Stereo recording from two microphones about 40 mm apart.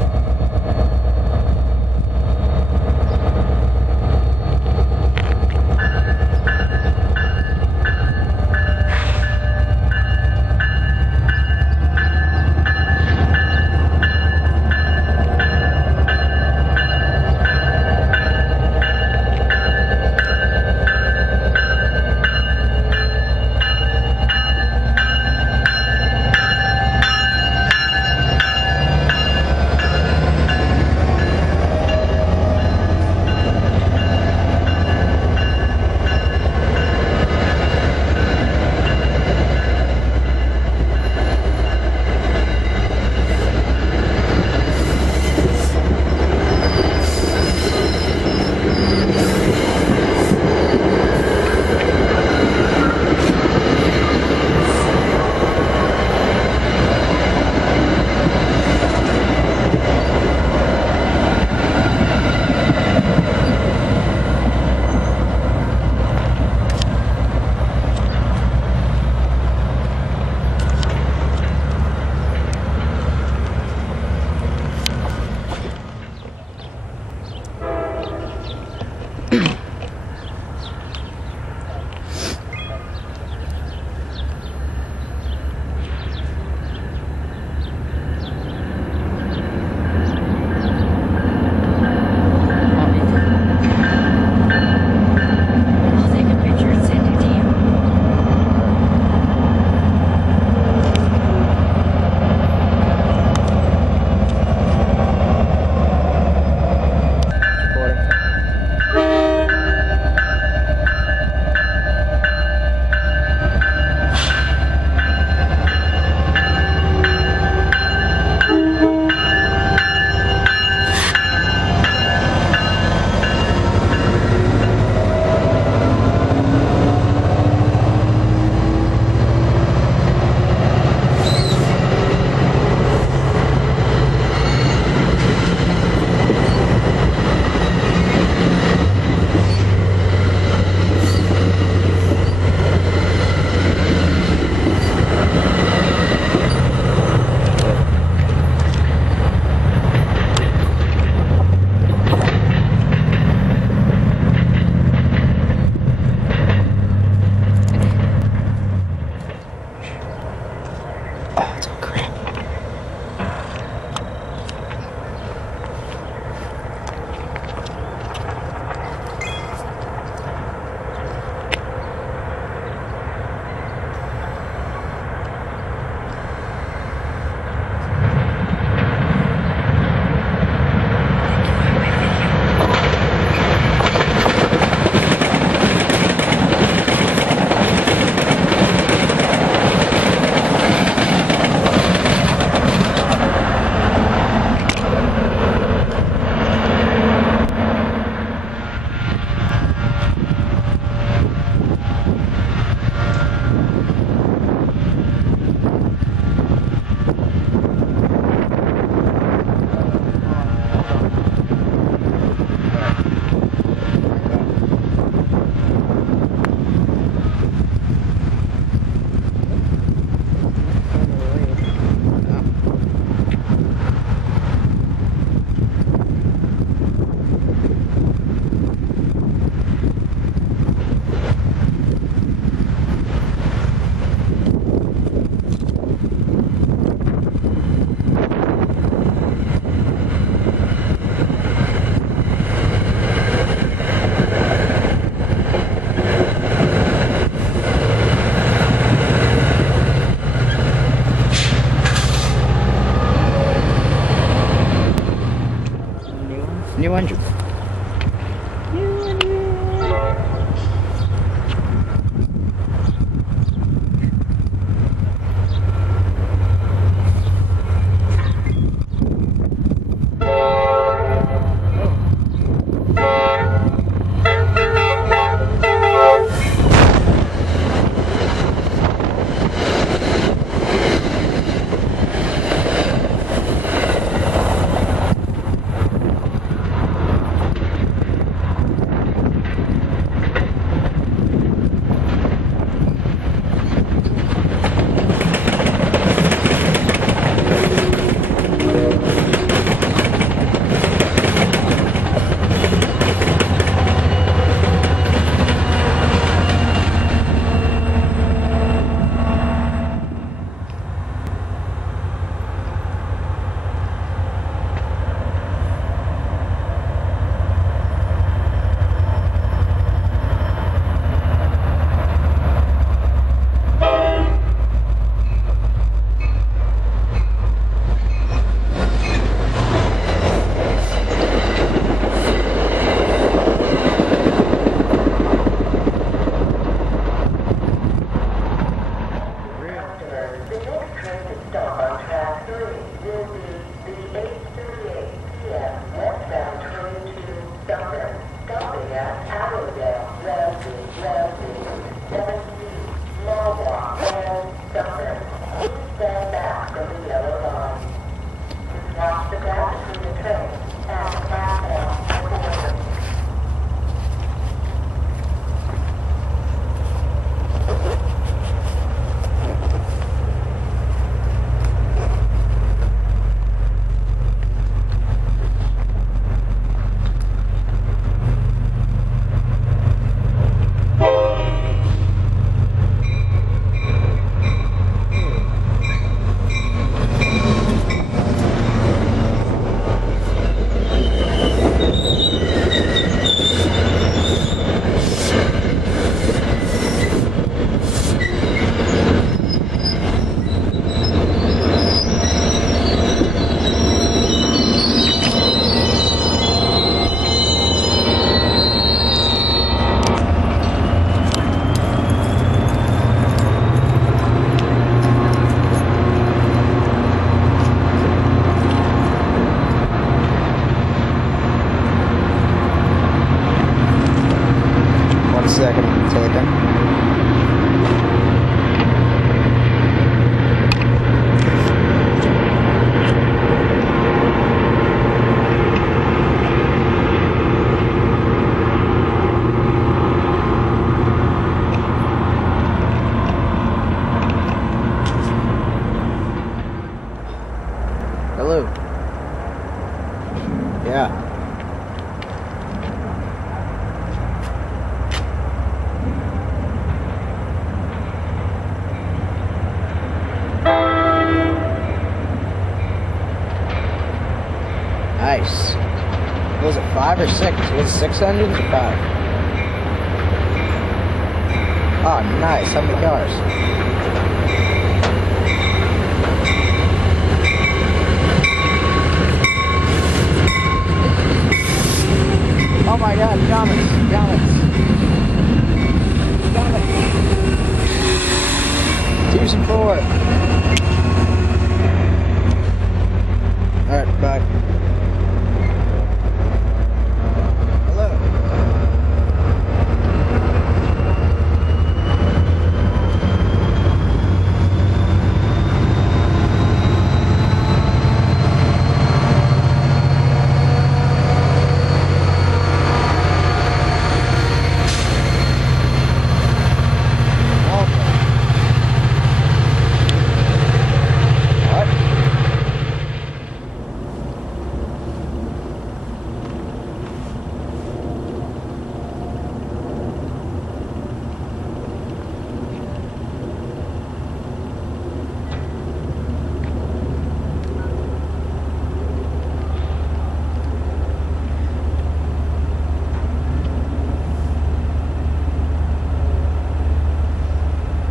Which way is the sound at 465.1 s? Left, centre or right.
Right.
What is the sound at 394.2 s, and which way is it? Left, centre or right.
Train, centre.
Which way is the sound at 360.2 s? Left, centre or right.
Right.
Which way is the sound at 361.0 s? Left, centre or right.
Right.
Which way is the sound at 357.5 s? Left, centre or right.
Centre.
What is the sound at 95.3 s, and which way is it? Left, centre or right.
Vehicle, right.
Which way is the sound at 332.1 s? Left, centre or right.
Right.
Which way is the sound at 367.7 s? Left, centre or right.
Right.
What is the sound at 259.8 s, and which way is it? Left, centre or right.
Train, right.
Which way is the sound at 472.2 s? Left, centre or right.
Right.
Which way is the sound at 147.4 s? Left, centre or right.
Right.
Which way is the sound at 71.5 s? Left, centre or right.
Centre.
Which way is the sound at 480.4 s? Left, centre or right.
Right.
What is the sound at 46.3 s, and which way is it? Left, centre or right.
Train, centre.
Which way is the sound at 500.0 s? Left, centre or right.
Centre.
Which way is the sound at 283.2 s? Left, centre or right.
Right.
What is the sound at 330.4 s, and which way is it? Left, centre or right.
Vehicle, centre.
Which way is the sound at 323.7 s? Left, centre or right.
Right.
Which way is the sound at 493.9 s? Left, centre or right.
Right.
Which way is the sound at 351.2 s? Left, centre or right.
Right.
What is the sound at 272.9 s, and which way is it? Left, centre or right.
Vehicle, right.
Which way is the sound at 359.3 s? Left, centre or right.
Centre.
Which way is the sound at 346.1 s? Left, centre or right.
Centre.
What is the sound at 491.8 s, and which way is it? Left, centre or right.
Vehicle, right.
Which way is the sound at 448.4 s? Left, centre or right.
Right.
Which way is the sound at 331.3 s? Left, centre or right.
Right.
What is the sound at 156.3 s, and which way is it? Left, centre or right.
Vehicle, right.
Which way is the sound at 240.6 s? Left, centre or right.
Right.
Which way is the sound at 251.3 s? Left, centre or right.
Centre.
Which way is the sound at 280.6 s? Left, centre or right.
Centre.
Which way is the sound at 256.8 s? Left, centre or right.
Right.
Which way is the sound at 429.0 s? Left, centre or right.
Right.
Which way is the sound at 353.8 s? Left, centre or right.
Right.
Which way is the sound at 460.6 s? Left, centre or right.
Centre.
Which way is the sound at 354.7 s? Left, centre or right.
Right.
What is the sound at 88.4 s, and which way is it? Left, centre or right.
Vehicle, centre.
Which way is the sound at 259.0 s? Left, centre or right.
Centre.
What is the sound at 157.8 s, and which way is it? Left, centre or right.
Vehicle, centre.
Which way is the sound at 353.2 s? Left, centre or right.
Right.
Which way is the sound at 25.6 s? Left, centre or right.
Right.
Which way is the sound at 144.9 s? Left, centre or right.
Right.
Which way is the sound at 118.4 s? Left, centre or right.
Right.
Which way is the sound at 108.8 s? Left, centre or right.
Right.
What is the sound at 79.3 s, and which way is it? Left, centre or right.
Throat clearing, right.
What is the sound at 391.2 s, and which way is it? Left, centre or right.
Train, centre.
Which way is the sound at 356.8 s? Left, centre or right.
Centre.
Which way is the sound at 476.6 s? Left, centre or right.
Right.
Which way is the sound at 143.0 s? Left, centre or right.
Centre.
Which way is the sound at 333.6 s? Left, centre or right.
Right.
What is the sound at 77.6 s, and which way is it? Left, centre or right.
Train, right.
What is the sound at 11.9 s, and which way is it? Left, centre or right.
Train, right.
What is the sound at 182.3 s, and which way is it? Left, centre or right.
Train, centre.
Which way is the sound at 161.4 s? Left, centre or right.
Centre.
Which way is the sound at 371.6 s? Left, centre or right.
Right.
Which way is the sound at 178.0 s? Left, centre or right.
Centre.